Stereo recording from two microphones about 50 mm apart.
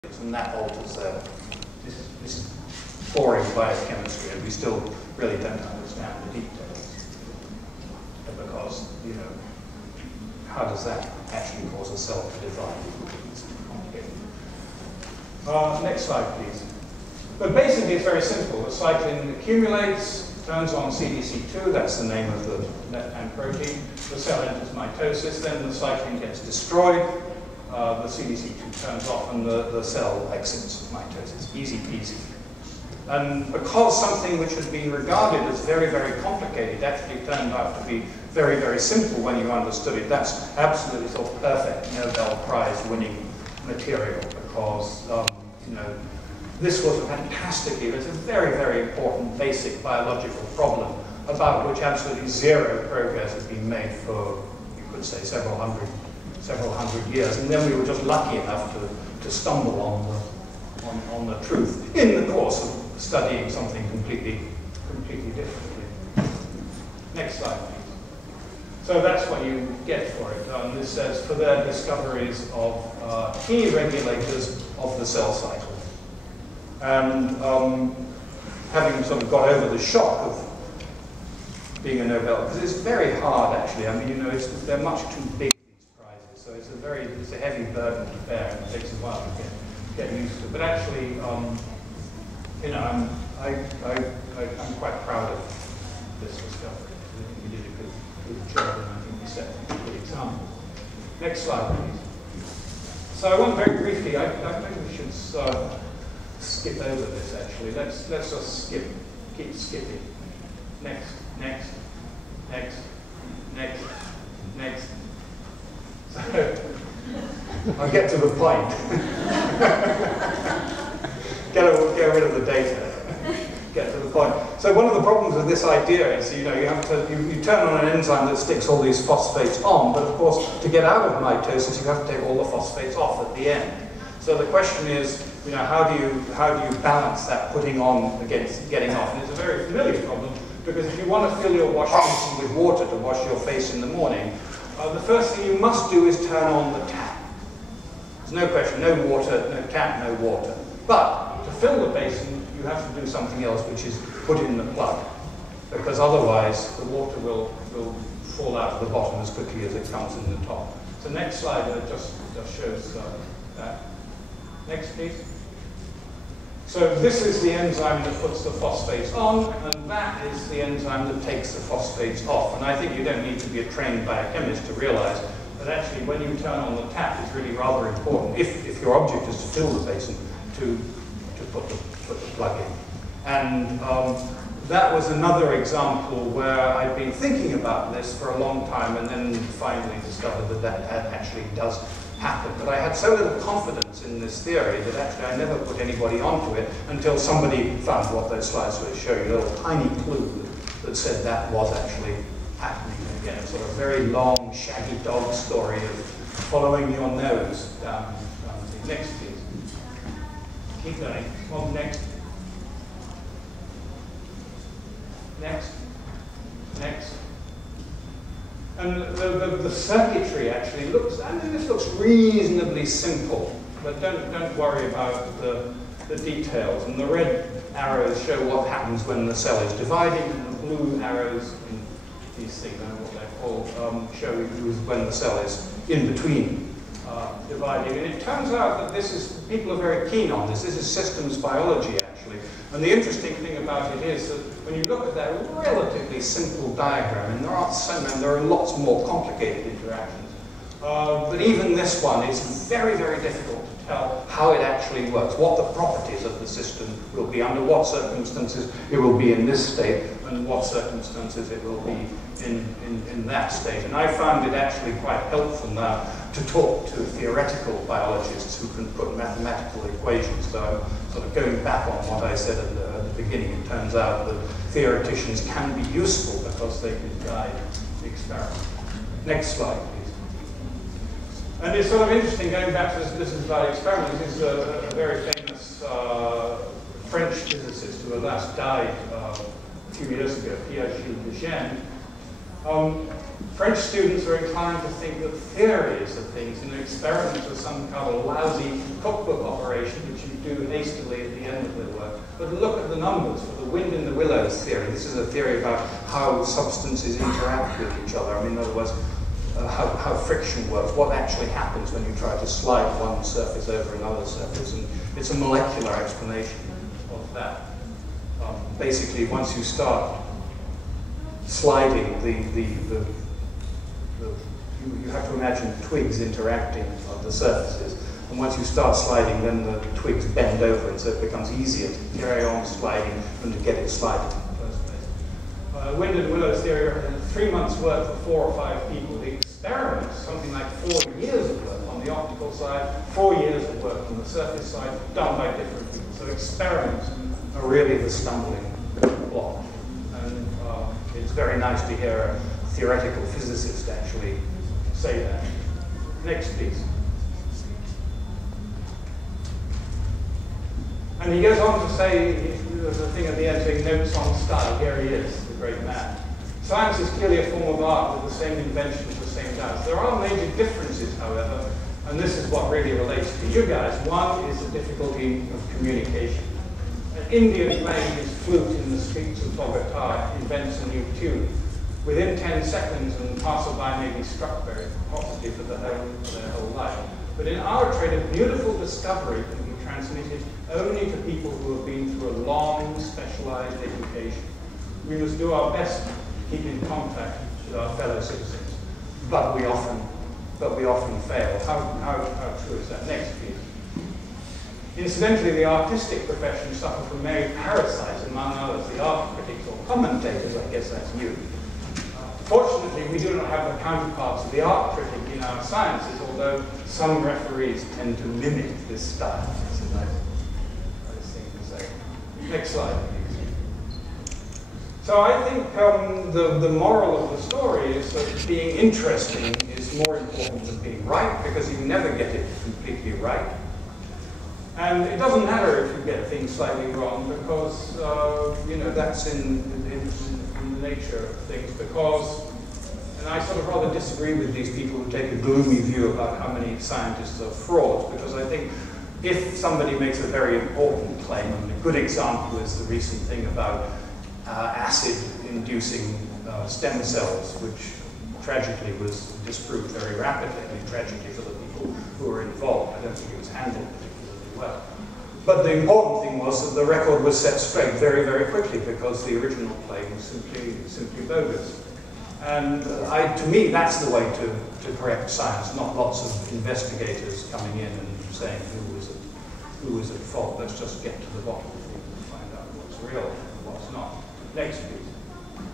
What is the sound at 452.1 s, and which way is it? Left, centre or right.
A man's voice, centre.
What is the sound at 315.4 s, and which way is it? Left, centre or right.
A man's voice, centre.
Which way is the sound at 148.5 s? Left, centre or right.
Centre.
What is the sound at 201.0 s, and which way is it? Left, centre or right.
A man's voice, centre.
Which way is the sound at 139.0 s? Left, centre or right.
Centre.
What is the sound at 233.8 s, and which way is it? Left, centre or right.
A man's voice, centre.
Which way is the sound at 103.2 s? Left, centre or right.
Centre.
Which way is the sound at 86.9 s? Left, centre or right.
Centre.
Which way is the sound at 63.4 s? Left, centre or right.
Centre.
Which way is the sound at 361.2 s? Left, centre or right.
Centre.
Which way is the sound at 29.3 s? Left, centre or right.
Centre.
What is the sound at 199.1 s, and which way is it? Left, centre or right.
A man's voice, centre.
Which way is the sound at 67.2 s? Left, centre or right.
Centre.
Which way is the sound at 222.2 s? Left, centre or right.
Centre.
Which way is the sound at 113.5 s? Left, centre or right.
Centre.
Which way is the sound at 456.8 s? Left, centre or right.
Centre.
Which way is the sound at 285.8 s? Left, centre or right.
Centre.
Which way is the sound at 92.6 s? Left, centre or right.
Centre.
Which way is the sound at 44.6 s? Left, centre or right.
Right.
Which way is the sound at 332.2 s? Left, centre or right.
Centre.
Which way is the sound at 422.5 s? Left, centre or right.
Centre.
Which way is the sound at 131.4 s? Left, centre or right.
Centre.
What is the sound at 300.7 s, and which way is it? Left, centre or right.
A man's voice, centre.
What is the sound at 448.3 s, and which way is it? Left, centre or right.
A man's voice, centre.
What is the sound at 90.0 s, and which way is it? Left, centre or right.
A man's voice, centre.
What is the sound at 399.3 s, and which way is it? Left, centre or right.
A man's voice, centre.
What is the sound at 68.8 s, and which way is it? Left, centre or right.
A man's voice, centre.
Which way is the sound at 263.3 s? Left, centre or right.
Centre.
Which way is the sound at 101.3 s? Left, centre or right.
Centre.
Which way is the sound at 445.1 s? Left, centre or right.
Centre.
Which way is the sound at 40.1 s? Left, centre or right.
Centre.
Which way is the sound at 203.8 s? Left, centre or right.
Centre.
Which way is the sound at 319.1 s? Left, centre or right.
Centre.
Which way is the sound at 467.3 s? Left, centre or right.
Centre.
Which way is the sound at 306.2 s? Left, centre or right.
Centre.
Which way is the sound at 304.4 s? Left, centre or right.
Centre.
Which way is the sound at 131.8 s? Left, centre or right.
Centre.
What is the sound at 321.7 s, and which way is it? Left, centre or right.
A man's voice, centre.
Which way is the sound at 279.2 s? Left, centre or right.
Centre.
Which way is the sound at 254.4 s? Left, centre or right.
Centre.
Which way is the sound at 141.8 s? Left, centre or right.
Centre.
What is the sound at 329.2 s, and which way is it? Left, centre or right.
A man's voice, centre.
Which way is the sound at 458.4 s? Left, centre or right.
Centre.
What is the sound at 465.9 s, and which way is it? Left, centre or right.
A man's voice, centre.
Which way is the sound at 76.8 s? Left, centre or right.
Centre.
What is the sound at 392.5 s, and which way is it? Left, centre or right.
A man's voice, centre.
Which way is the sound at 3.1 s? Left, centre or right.
Centre.